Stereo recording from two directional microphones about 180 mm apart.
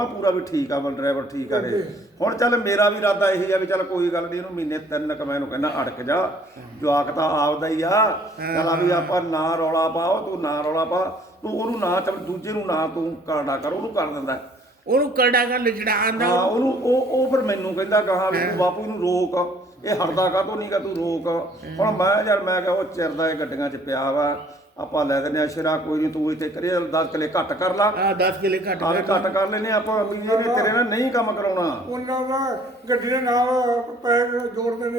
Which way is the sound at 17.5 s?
15° left (ahead or behind).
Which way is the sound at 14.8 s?
55° right (ahead or behind).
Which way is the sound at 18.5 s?
15° left (ahead or behind).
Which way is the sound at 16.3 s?
15° left (ahead or behind).